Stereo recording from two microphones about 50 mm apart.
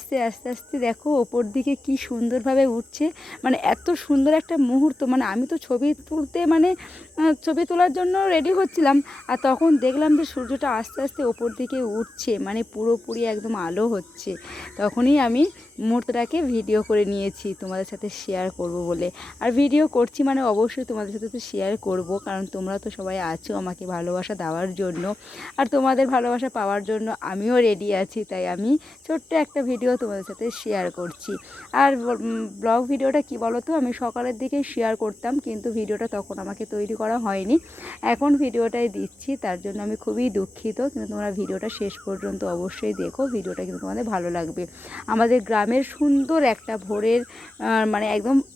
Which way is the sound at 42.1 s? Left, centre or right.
Right.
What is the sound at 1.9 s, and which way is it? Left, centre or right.
Speech, centre.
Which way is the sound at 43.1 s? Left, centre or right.
Right.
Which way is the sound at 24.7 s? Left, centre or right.
Centre.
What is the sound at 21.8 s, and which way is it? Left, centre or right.
Speech, left.